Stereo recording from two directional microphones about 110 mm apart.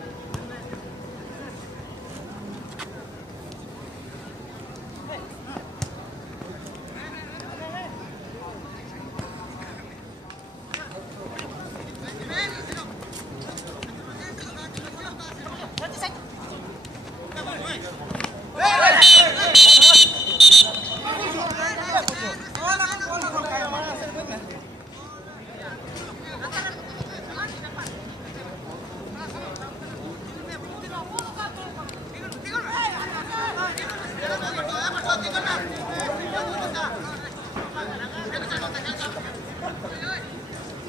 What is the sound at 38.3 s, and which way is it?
Chatter, 5° left (ahead or behind).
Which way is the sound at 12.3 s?
5° right (ahead or behind).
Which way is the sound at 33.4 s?
20° right (ahead or behind).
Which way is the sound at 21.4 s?
30° right (ahead or behind).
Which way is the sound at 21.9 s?
20° right (ahead or behind).